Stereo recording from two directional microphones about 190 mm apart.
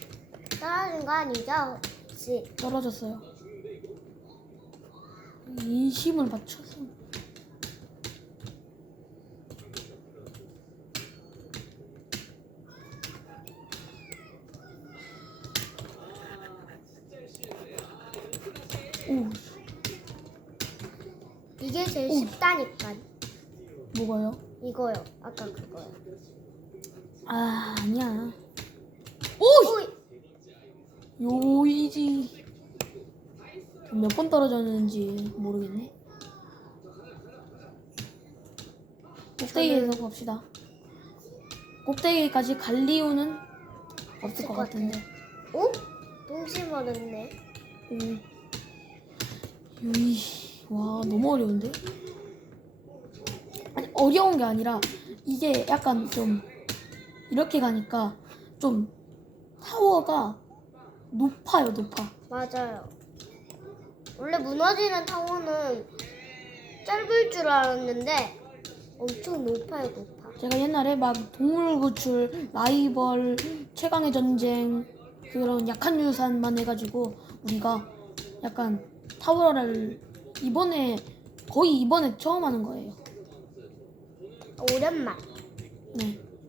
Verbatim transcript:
떨어진 거 아니죠? 혹시? 떨어졌어요. 인심을 맞춰서. 오. 이게 제일 오. 쉽다니까. 뭐가요? 이거요. 아까 그거요. 아, 아니야. 오! 요이지. 몇 번 떨어졌는지 모르겠네. 꼭대기에서 저는... 봅시다. 꼭대기까지 갈 이유는 없을 것 같은데. 오? 동시에 맞았네. 오. 요이. 와, 너무 어려운데? 아니, 어려운 게 아니라 이게 약간 좀 이렇게 가니까 좀 타워가 높아요, 높아. 맞아요. 원래 무너지는 타워는 짧을 줄 알았는데 엄청 높아요, 높아. 제가 옛날에 막 동물구출, 라이벌, 최강의 전쟁 그런 약한 유산만 해가지고 우리가 약간 타워를 이번에 거의 이번에 처음 하는 거예요. 오랜만. 네.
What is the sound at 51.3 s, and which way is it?
Speech, 20° left (ahead or behind).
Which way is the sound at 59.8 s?
Centre (ahead or behind).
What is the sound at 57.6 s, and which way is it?
Speech, 20° left (ahead or behind).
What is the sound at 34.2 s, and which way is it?
Speech, 20° left (ahead or behind).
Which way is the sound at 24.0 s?
20° left (ahead or behind).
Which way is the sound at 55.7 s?
20° left (ahead or behind).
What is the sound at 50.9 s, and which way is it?
Speech, centre (ahead or behind).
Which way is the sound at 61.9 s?
Centre (ahead or behind).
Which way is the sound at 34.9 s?
Centre (ahead or behind).